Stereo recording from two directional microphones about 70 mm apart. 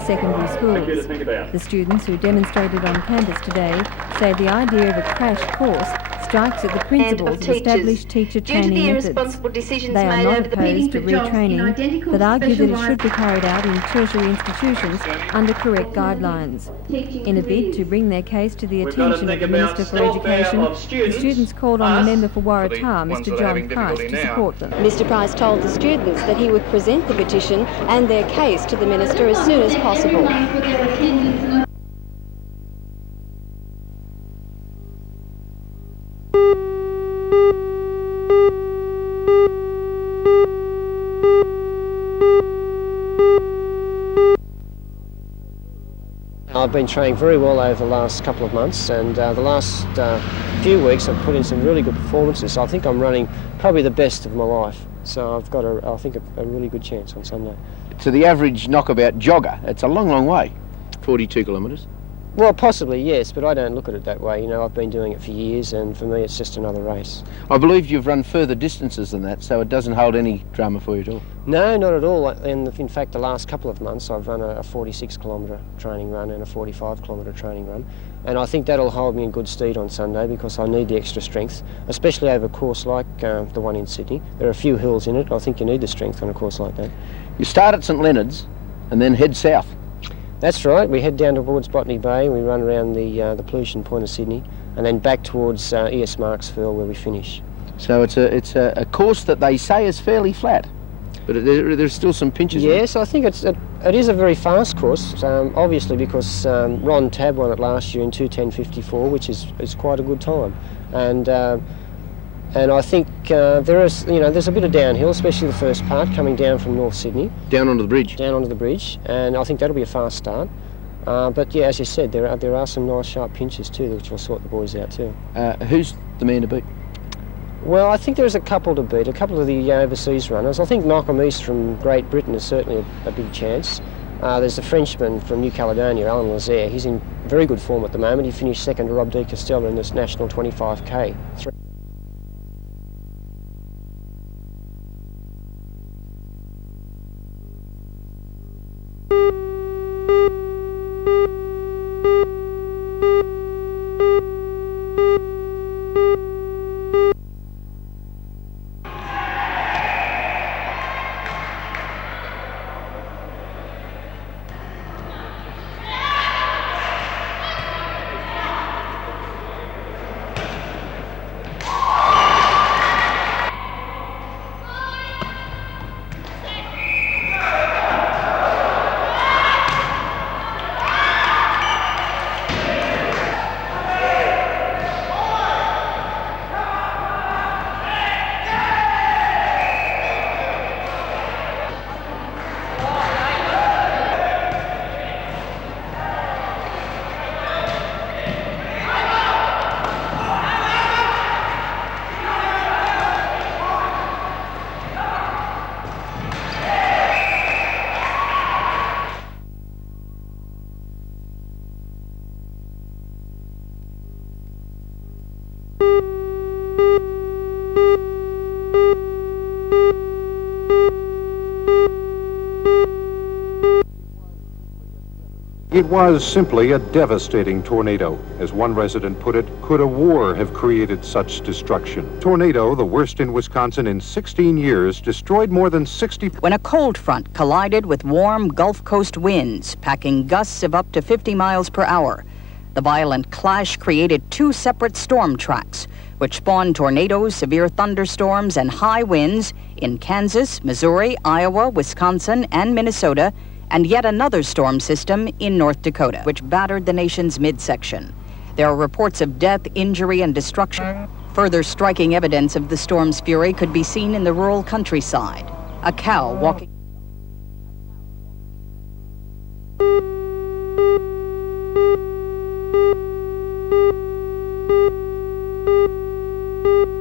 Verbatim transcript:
secondary schools. The students who demonstrated on campus today say the idea of a crash course strikes at the principles of, of established teacher training methods. They are not opposed to retraining, but argue that it should be carried out in tertiary institutions under correct guidelines. In a bid to bring their case to the attention of the Minister for Education, the students called on the member for Waratah, Mr John Price, to support them. Mr Price told the students that he would present the petition and their case to the Minister as soon as possible. I've been training very well over the last couple of months, and uh, the last uh, few weeks I've put in some really good performances. So I think I'm running probably the best of my life. So I've got, a, I think, a, a really good chance on Sunday. To the average knockabout jogger, it's a long, long way. forty-two kilometres? Well, possibly, yes, but I don't look at it that way. You know, I've been doing it for years, and for me it's just another race. I believe you've run further distances than that, so it doesn't hold any drama for you at all? No, not at all. And in fact, the last couple of months I've run a forty-six kilometre training run and a forty-five kilometre training run. And I think that'll hold me in good stead on Sunday because I need the extra strength, especially over a course like uh, the one in Sydney. There are a few hills in it. I think you need the strength on a course like that. You start at St Leonard's and then head south. That's right. We head down towards Botany Bay, we run around the, uh, the pollution point of Sydney, and then back towards uh, E S Marksville where we finish. So it's a, it's a, a course that they say is fairly flat, but there, there's still some pinches. Yes, I think it's, it, it is a very fast course, um, obviously because um, Ron Tabb won it last year in two ten fifty-four, which is, is quite a good time. And uh, And I think uh, there is, you know, there's a bit of downhill, especially the first part, coming down from North Sydney. Down onto the bridge? Down onto the bridge, and I think that'll be a fast start. Uh, but yeah, as you said, there are, there are some nice sharp pinches too, which will sort the boys out too. Uh, who's the man to beat? Well, I think there's a couple to beat, a couple of the overseas runners. I think Malcolm East from Great Britain is certainly a, a big chance. Uh, there's a Frenchman from New Caledonia, Alan Lazaire. He's in very good form at the moment. He finished second to Rob de Castella in this national twenty-five K. It was simply a devastating tornado. As one resident put it, could a war have created such destruction? Tornado, the worst in Wisconsin in sixteen years, destroyed more than sixty... When a cold front collided with warm Gulf Coast winds, packing gusts of up to fifty miles per hour, the violent clash created two separate storm tracks, which spawned tornadoes, severe thunderstorms, and high winds in Kansas, Missouri, Iowa, Wisconsin, and Minnesota, and yet another storm system in North Dakota, which battered the nation's midsection. There are reports of death, injury, and destruction. Further striking evidence of the storm's fury could be seen in the rural countryside. A cow walking...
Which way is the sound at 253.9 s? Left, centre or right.
Centre.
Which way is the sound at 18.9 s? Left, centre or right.
Right.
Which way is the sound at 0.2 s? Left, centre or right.
Right.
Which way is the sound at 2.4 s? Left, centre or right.
Right.